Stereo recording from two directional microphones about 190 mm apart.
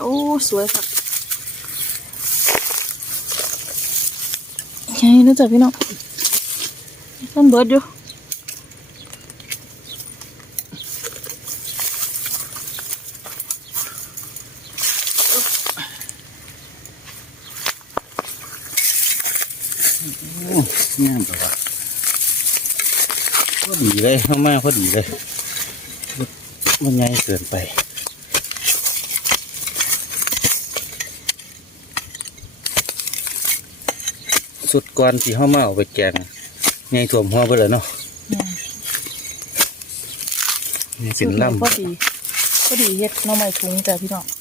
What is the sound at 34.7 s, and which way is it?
Speech, 50° left (ahead or behind).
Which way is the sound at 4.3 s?
25° left (ahead or behind).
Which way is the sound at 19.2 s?
65° left (ahead or behind).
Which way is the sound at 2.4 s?
15° left (ahead or behind).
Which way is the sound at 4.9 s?
5° left (ahead or behind).